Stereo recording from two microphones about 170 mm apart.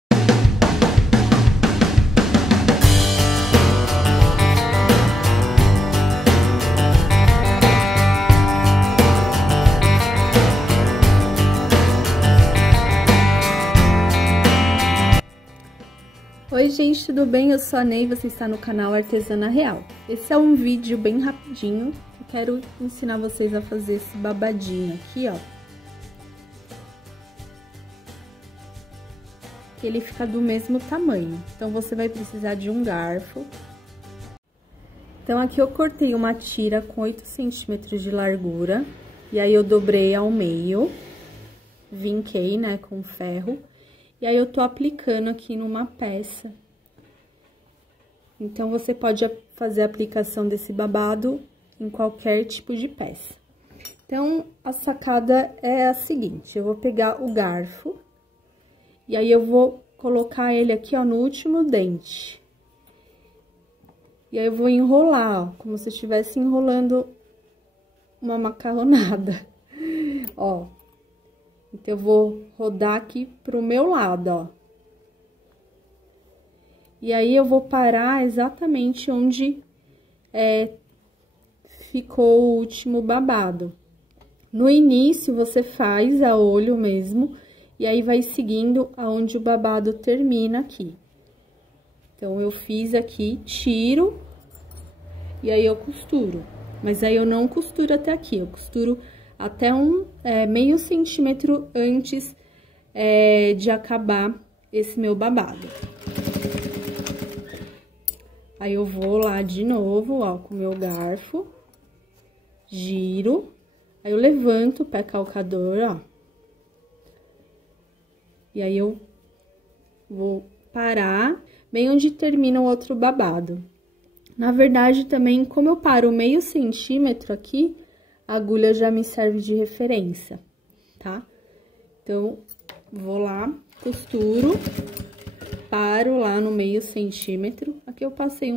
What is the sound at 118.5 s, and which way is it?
A woman's voice, 30° right (ahead or behind).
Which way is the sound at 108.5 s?
30° right (ahead or behind).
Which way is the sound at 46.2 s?
30° right (ahead or behind).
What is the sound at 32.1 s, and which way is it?
Speech, centre (ahead or behind).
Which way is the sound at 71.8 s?
25° right (ahead or behind).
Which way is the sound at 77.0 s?
25° right (ahead or behind).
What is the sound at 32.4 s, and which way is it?
Speech, 15° right (ahead or behind).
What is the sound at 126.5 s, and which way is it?
Speech, 25° right (ahead or behind).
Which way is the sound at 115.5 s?
35° right (ahead or behind).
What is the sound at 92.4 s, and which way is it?
A woman's voice, 30° right (ahead or behind).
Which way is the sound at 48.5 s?
30° right (ahead or behind).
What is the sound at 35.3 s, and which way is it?
Speech, 15° right (ahead or behind).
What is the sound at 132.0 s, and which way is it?
A woman's voice, 35° right (ahead or behind).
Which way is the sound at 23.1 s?
25° right (ahead or behind).